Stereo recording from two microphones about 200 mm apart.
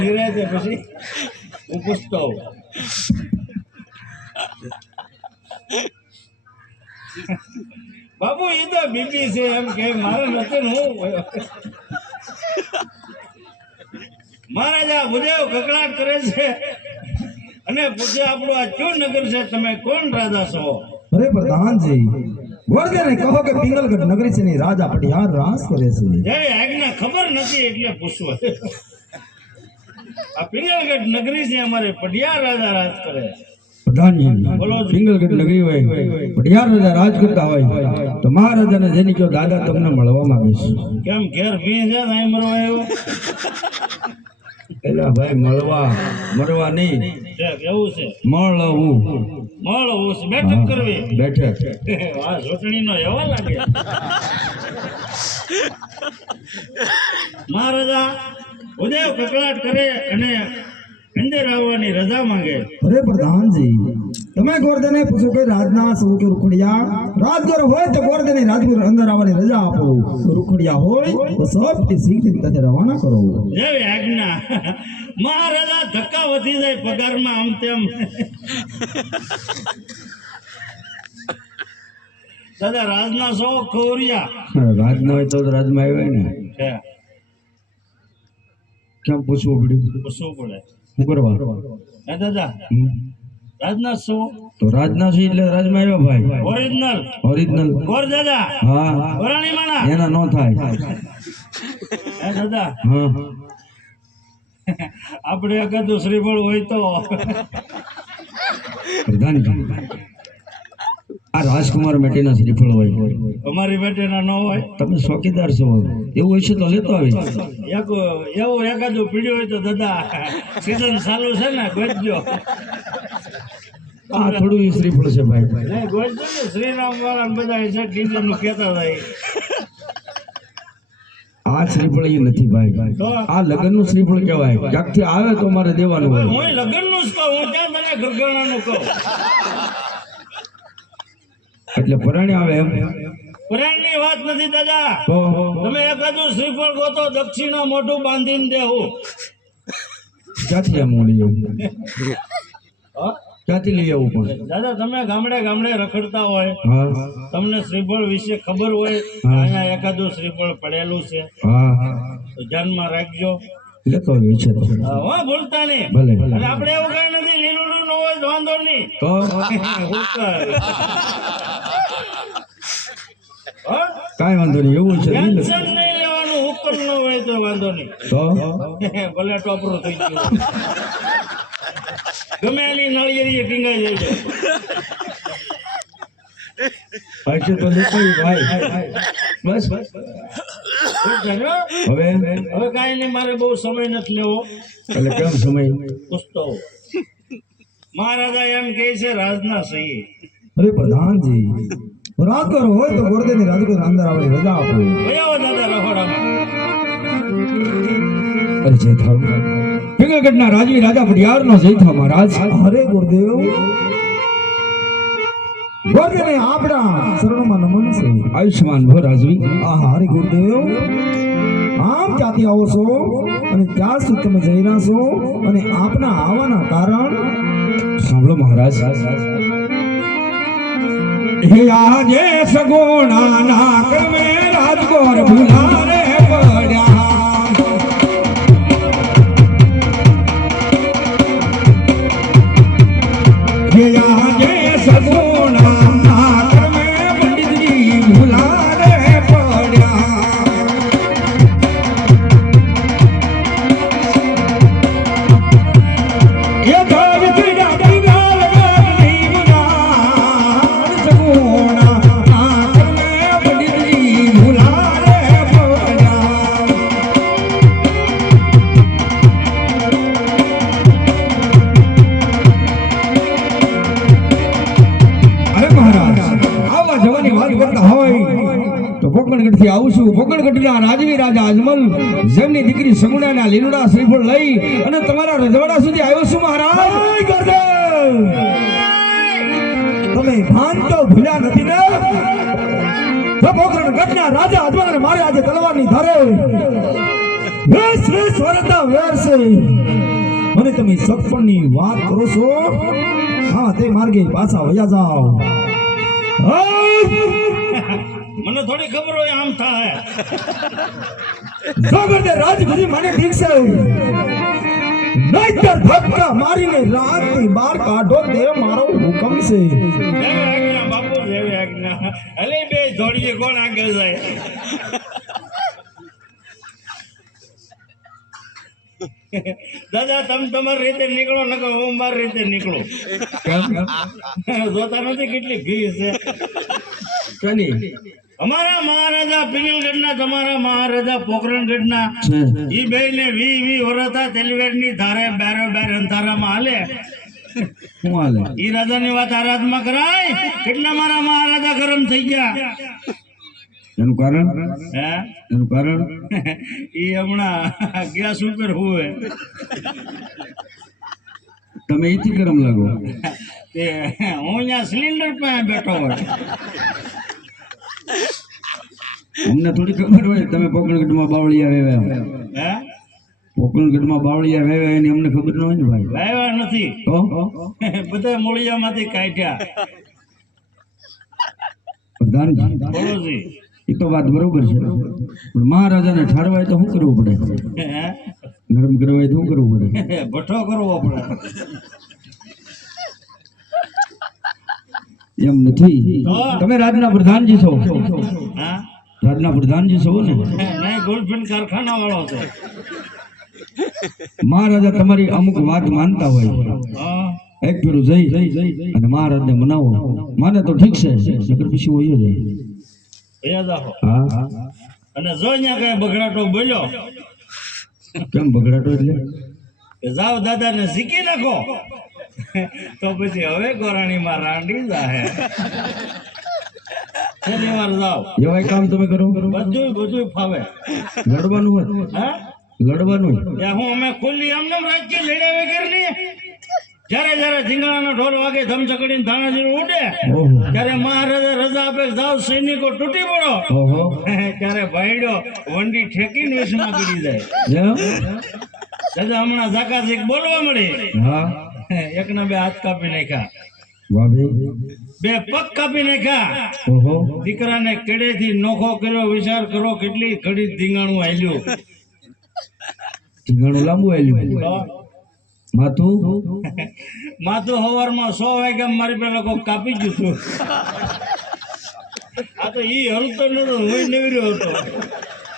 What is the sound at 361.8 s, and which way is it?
A man's voice, 55° left (ahead or behind).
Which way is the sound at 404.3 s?
45° left (ahead or behind).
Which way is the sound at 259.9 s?
60° left (ahead or behind).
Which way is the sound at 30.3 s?
55° left (ahead or behind).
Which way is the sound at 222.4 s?
60° left (ahead or behind).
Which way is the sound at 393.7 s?
50° left (ahead or behind).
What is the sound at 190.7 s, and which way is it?
Cough, 20° right (ahead or behind).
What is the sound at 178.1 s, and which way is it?
A man's voice, 40° left (ahead or behind).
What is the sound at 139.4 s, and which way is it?
Snicker, 30° right (ahead or behind).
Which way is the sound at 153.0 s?
60° left (ahead or behind).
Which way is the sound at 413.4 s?
50° left (ahead or behind).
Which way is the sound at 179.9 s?
40° left (ahead or behind).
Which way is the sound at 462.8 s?
45° left (ahead or behind).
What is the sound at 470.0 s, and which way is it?
Speech, 45° left (ahead or behind).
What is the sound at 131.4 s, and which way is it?
A man's voice, 55° left (ahead or behind).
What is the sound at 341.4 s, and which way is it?
A man's voice, 50° left (ahead or behind).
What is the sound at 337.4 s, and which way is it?
A man's voice, 60° left (ahead or behind).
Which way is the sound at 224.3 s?
55° left (ahead or behind).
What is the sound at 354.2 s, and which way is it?
A man's voice, 55° left (ahead or behind).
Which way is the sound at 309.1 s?
60° left (ahead or behind).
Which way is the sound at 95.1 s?
50° left (ahead or behind).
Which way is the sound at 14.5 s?
55° left (ahead or behind).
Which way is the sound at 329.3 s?
60° left (ahead or behind).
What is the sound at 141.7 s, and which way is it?
A man's voice, 50° left (ahead or behind).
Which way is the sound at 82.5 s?
50° left (ahead or behind).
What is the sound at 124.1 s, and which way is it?
A man's voice, 50° left (ahead or behind).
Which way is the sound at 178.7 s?
60° left (ahead or behind).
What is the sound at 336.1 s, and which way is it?
Speech, 35° left (ahead or behind).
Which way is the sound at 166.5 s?
60° left (ahead or behind).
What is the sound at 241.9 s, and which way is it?
Music, 60° left (ahead or behind).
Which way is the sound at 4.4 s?
40° left (ahead or behind).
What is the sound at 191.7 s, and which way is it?
Speech, 40° left (ahead or behind).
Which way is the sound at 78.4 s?
35° left (ahead or behind).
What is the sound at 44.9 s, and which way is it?
A man's voice, 50° left (ahead or behind).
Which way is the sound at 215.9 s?
60° left (ahead or behind).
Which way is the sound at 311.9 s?
60° left (ahead or behind).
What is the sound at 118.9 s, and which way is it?
A man's voice, 50° left (ahead or behind).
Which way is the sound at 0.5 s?
55° left (ahead or behind).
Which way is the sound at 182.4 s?
55° left (ahead or behind).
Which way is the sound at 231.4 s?
60° left (ahead or behind).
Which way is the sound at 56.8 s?
20° right (ahead or behind).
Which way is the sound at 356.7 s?
55° left (ahead or behind).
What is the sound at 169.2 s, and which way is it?
Speech, 30° right (ahead or behind).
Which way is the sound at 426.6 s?
45° left (ahead or behind).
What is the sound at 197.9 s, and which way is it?
Speech, 60° left (ahead or behind).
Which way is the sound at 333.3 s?
35° right (ahead or behind).